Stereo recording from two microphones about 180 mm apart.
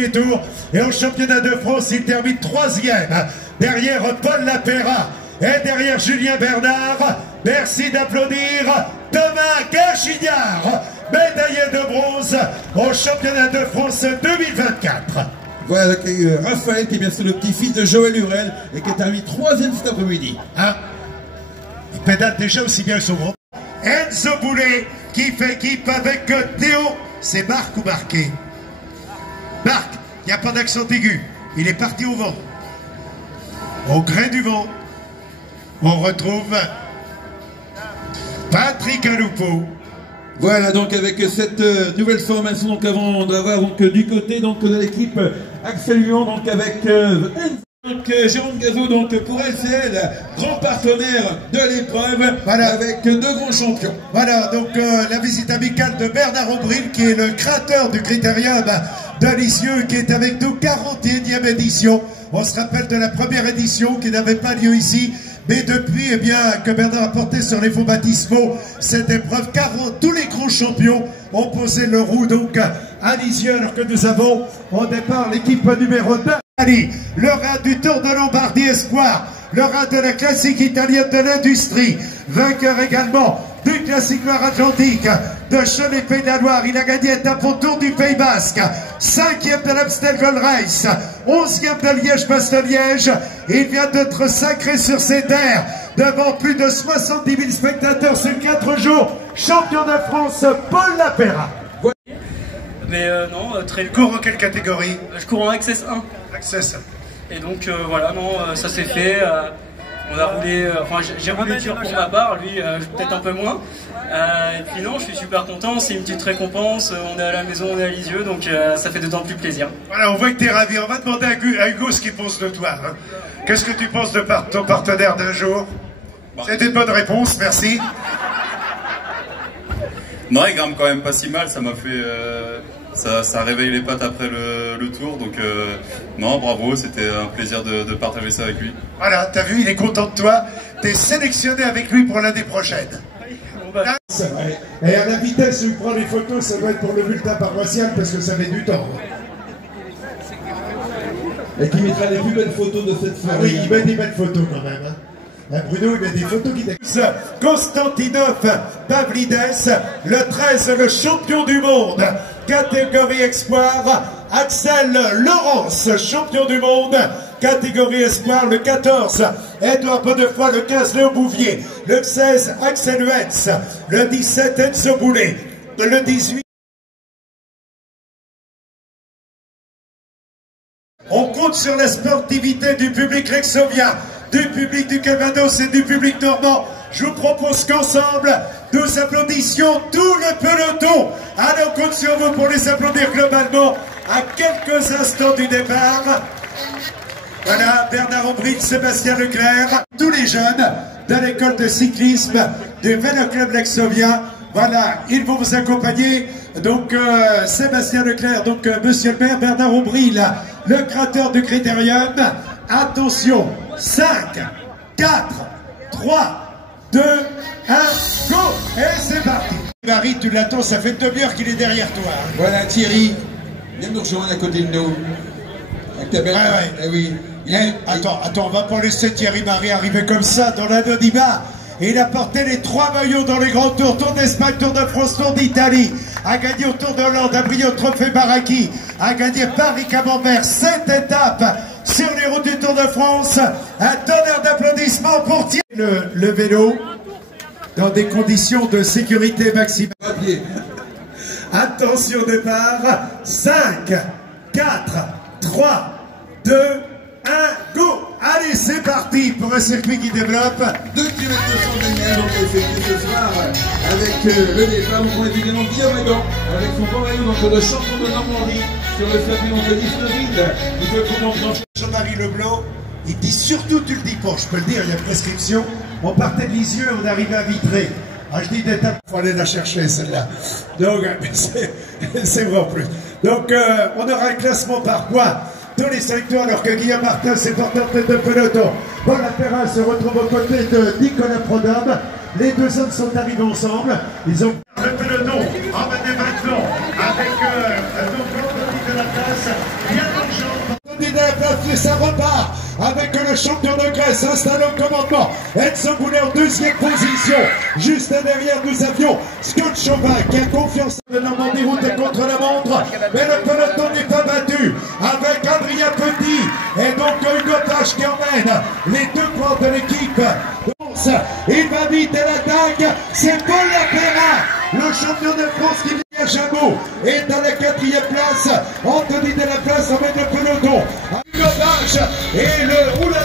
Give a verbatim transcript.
Tour. Et en championnat de France, il termine troisième derrière Paul Lapéra et derrière Julien Bernard. Merci d'applaudir Thomas Gachignard, médaillé de bronze au championnat de France deux mille vingt-quatre. Voilà euh, Raphaël qui est bien sûr le petit-fils de Joël Hurel et qui est terminé troisième cet après-midi. Hein, il pédale déjà aussi bien que son groupe. Enzo Boulet qui fait équipe avec Théo. C'est Marc ou Marqué? Marc, il n'y a pas d'accent aigu. Il est parti au vent. Au gré du vent, on retrouve Patrick Aloupeau. Voilà donc avec cette euh, nouvelle formation, donc avant d'avoir donc du côté donc de l'équipe Axel Luan, donc avec euh, donc, euh, Jérôme Gazot donc pour L C L, grand partenaire de l'épreuve, voilà, avec deux grands champions. Voilà donc euh, la visite amicale de Bernard Aubry qui est le créateur du critérium de Lisieux, qui est avec nous, quarante et unième édition. On se rappelle de la première édition qui n'avait pas lieu ici, mais depuis eh bien, que Bernard a porté sur les fonds baptismaux cette épreuve, quarante, tous les grands champions ont posé le roue donc à Lisieux, alors que nous avons au départ l'équipe numéro deux, le rat du Tour de Lombardie Espoir, le rat de la classique italienne de l'industrie, vainqueur également du classique Loire Atlantique de Cholet Pays de la Loire. Il a gagné étape au Tour du Pays Basque, cinquième de l'Amstel Gold Race, onzième de Liège-Bastogne-Liège. Il vient d'être sacré sur ses terres devant plus de soixante-dix mille spectateurs sur quatre jours. Champion de France, Paul Lapéra. Mais euh, non, euh, très... cours en quelle catégorie? Je cours en Access un. Access un. Et donc euh, voilà, non, euh, ça s'est fait. Euh, on a roulé, euh, enfin j'ai roulé dur pour ma part, lui euh, peut-être un peu moins. Euh, et puis non, je suis super content, c'est une petite récompense. On est à la maison, on est à Lisieux, donc euh, ça fait d'autant plus plaisir. Voilà, on voit que tu es ravi. On va demander à Hugo ce qu'il pense de toi. Hein. Qu'est-ce que tu penses de par ton partenaire d'un jour? C'était une bonne réponse, merci. Non, il grimpe quand même pas si mal, ça m'a fait... Euh... Ça, ça réveille les pattes après le, le tour, donc euh, non, bravo, c'était un plaisir de, de partager ça avec lui. Voilà, t'as vu, il est content de toi, t'es sélectionné avec lui pour l'année prochaine. C'est vrai. Et à la vitesse où il prend les photos, ça doit être pour le bulletin paroissial parce que ça met du temps. Et qui mettra les plus belles photos de cette soirée. Ah oui, il met des belles photos quand même. Hein. Bruno, il y a des photos qui découvrent. Konstantinov Pavlides, le treize, le champion du monde, catégorie espoir. Axel Laurence, champion du monde, catégorie espoir. Le quatorze, Edouard Bonnefoy. Le quinze, Léo Bouvier. Le seize, Axel Huetz. Le dix-sept, Enzo Boulet. Le dix-huit, On compte sur la sportivité du public lexovien, du public du Calvados et du public normand. Je vous propose qu'ensemble, nous applaudissions tout le peloton. Allez, on compte sur vous pour les applaudir globalement à quelques instants du départ. Voilà, Bernard Ombrich, Sébastien Leclerc, tous les jeunes de l'école de cyclisme du Vélo Club lexovien. Voilà, ils vont vous accompagner. Donc, euh, Sébastien Leclerc, donc euh, Monsieur le maire, Bernard Ombrich, le créateur du Critérium. Attention, cinq, quatre, trois, deux, un, go! Et c'est parti! Marie, tu l'attends, ça fait une demi-heure qu'il est derrière toi. Hein. Voilà, Thierry, viens nous rejoindre à côté de nous. Avec ta belle... Ah ouais. Eh oui. Il est... Attends, attends, on va pas laisser Thierry Marie arriver comme ça dans l'anonymat. Il a porté les trois maillots dans les grands tours, Tour d'Espagne, Tour de France, Tour d'Italie, a gagné au Tour de Hollande, a brillé au Trophée Baraki, a gagné Paris-Camembert, sept étapes sur les routes du Tour de France. Un tonnerre d'applaudissements pour Thierry. Le, le vélo dans des conditions de sécurité maximale. Attention au départ, cinq, quatre, trois, deux, un, go! Allez, c'est parti pour un circuit qui développe deux kilomètres deux cents d'années, donc effectué ce soir avec euh, le départ. On est évidemment Guillaume Egan avec son beau maillot, donc le champion de Normandie sur le circuit donc de Floride. Il veut qu'on dans Jean-Marie Leblanc. Il dit surtout tu le dis pas, je peux le dire, il y a prescription. On partait de Lisieux, on arrivait à Vitré. Ah, je dis d'étape, il faut aller la chercher celle-là. Donc, c'est vrai en plus. Donc, euh, on aura un classement par points. Tous les cinq tours, alors que Guillaume Martin s'est porté en tête de peloton. Paul Lapérin se retrouve aux côtés de Nicolas Prodhomme. Les deux hommes sont arrivés ensemble. Ils ont le peloton emmené maintenant avec euh, donc l'autre de la place. Bien d'argent. Ça repart avec le champion de Grèce installé au commandement. Edson Boulet en deuxième position. Juste derrière, nous avions Scott Chauvin qui a confiance de Normandie route et contre la montre. Mais le peloton n'est pas battu avec Adrien Petit et donc Hugo Page qui emmène les deux points de l'équipe. Il va vite à l'attaque. C'est Paul Lapérin, le champion de France qui vient à Chameau, est à la quatrième place. Anthony de la Place emmène le peloton. Hugo Page et le roulage.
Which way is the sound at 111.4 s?
10° right (ahead or behind).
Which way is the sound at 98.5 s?
25° right (ahead or behind).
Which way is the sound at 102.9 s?
25° right (ahead or behind).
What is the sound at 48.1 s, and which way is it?
A man's voice, 45° right (ahead or behind).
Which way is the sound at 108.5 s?
25° right (ahead or behind).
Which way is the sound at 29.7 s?
55° right (ahead or behind).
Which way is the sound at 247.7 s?
55° right (ahead or behind).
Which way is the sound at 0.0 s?
50° right (ahead or behind).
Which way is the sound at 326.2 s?
35° right (ahead or behind).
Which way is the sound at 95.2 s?
55° right (ahead or behind).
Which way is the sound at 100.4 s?
Centre (ahead or behind).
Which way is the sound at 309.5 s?
35° right (ahead or behind).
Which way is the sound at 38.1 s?
50° right (ahead or behind).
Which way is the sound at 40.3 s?
50° right (ahead or behind).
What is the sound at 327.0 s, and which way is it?
Music, 35° right (ahead or behind).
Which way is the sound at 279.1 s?
35° right (ahead or behind).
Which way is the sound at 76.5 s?
50° right (ahead or behind).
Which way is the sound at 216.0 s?
50° right (ahead or behind).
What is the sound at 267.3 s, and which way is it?
Speech, 25° left (ahead or behind).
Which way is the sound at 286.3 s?
45° right (ahead or behind).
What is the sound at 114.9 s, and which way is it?
A man's voice, 25° right (ahead or behind).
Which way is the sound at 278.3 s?
25° left (ahead or behind).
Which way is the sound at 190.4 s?
50° right (ahead or behind).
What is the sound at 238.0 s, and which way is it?
A man's voice, 45° right (ahead or behind).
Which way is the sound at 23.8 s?
55° right (ahead or behind).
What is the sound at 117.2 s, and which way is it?
A man's voice, 5° left (ahead or behind).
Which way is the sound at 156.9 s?
45° right (ahead or behind).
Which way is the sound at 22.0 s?
45° right (ahead or behind).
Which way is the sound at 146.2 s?
35° right (ahead or behind).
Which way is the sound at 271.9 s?
40° right (ahead or behind).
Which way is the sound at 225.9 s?
35° right (ahead or behind).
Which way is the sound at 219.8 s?
35° right (ahead or behind).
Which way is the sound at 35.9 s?
55° right (ahead or behind).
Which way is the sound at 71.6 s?
55° right (ahead or behind).